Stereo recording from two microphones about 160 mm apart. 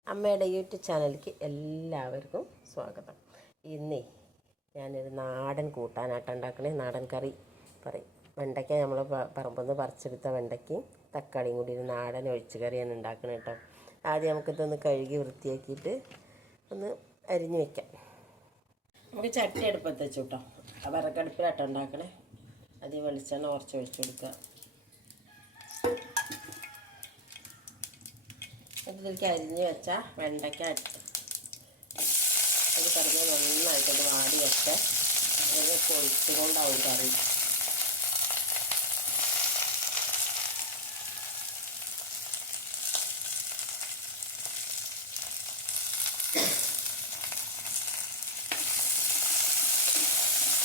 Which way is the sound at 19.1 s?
50° right (ahead or behind).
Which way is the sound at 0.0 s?
5° right (ahead or behind).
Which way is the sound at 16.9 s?
15° right (ahead or behind).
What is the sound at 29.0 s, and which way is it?
A woman's voice, 65° right (ahead or behind).